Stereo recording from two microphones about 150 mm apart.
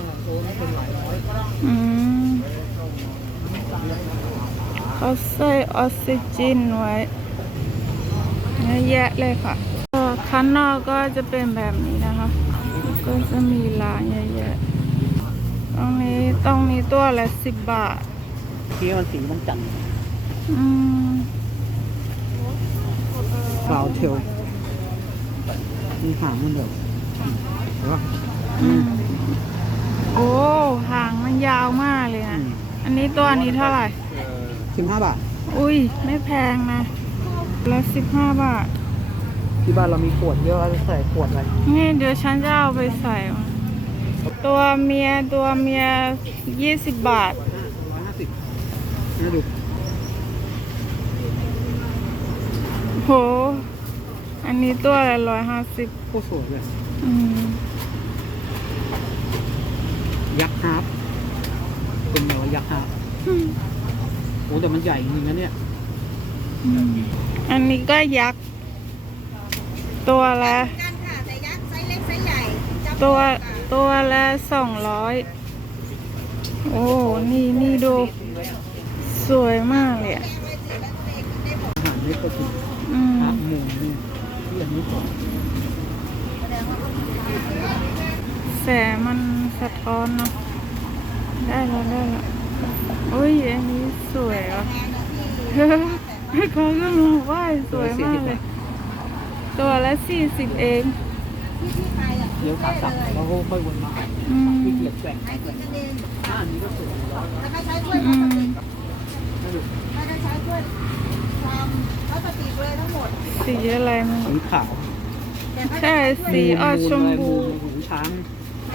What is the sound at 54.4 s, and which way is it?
Speech, centre (ahead or behind).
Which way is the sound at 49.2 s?
90° left.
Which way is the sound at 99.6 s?
Centre (ahead or behind).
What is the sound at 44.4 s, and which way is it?
Speech, centre (ahead or behind).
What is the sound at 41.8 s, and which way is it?
Speech, centre (ahead or behind).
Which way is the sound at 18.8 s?
45° right (ahead or behind).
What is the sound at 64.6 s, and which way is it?
Speech, 90° left.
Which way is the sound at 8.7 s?
Centre (ahead or behind).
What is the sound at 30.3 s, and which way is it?
Speech, 5° right (ahead or behind).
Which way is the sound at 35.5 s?
Centre (ahead or behind).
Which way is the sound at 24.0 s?
40° right (ahead or behind).